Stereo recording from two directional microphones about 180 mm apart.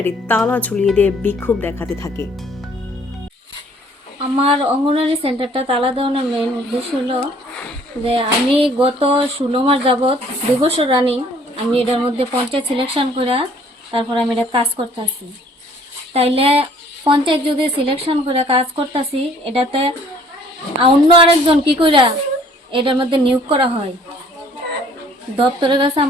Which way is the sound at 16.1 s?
35° right (ahead or behind).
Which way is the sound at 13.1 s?
30° right (ahead or behind).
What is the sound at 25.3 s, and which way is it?
A woman's voice, 30° right (ahead or behind).